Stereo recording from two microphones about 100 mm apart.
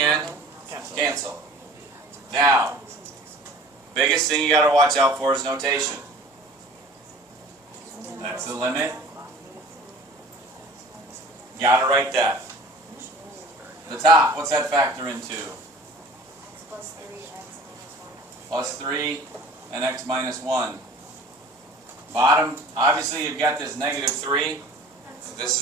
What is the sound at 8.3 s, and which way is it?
A man's voice, 25° right (ahead or behind).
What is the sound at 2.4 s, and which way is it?
A man's voice, 30° right (ahead or behind).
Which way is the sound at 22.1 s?
35° right (ahead or behind).